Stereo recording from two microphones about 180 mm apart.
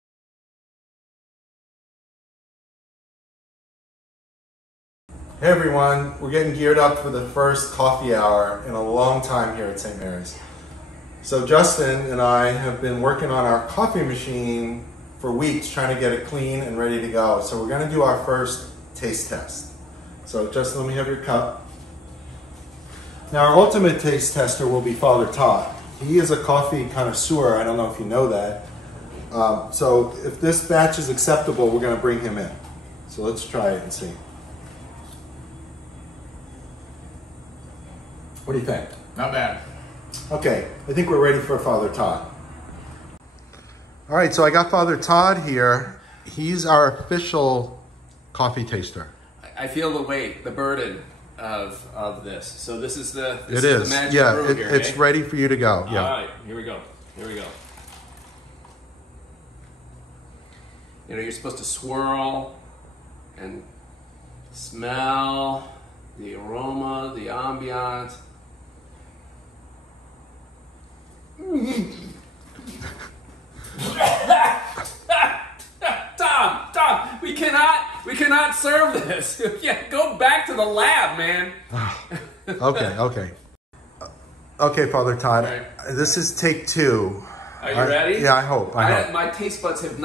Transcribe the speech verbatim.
Hey everyone, we're getting geared up for the first coffee hour in a long time here at Saint Mary's. So Justin and I have been working on our coffee machine for weeks trying to get it clean and ready to go. So we're going to do our first taste test. So Justin, let me have your cup. Now our ultimate taste tester will be Father Todd. He is a coffee connoisseur, I don't know if you know that. Um, so if this batch is acceptable, we're going to bring him in. So let's try it and see. What do you think? Not bad. Okay, I think we're ready for Father Todd. All right, so I got Father Todd here. He's our official coffee taster. I feel the weight, the burden of of this. So this is the this it is, is the magic yeah, brew it, here, it's eh? ready for you to go. Yeah. All right, here we go. Here we go. You know, you're supposed to swirl and smell the aroma, the ambiance. Tom, Tom, we cannot, we cannot serve this. Yeah, go back to the lab, man. okay, okay, okay, Father Todd. Right. This is take two. Are you I, ready? Yeah, I hope. I, I hope. My taste buds have not.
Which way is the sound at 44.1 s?
15° left (ahead or behind).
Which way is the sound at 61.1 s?
Centre (ahead or behind).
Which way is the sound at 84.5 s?
10° left (ahead or behind).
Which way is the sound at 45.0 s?
20° left (ahead or behind).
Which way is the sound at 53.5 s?
30° left (ahead or behind).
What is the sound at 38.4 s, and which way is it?
Speech, centre (ahead or behind).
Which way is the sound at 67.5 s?
Centre (ahead or behind).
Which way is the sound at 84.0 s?
10° left (ahead or behind).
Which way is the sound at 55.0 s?
25° left (ahead or behind).